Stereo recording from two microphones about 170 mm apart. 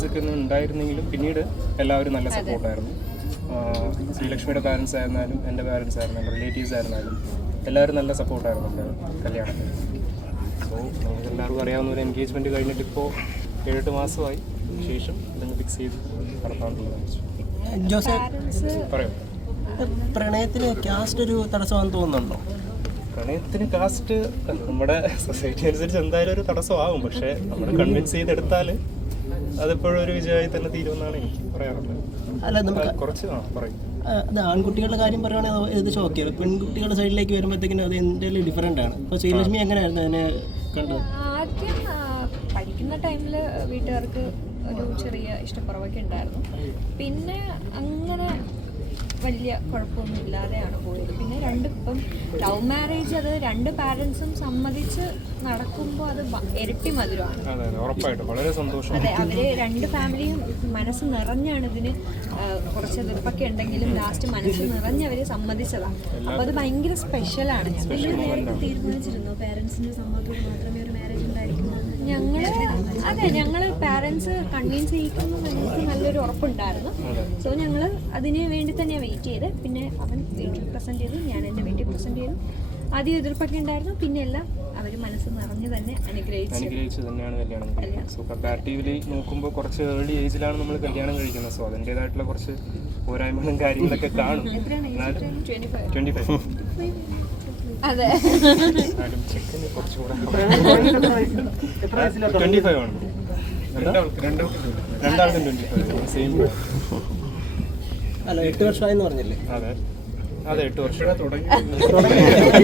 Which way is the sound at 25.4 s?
Centre (ahead or behind).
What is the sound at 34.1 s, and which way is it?
A man's voice, 45° right (ahead or behind).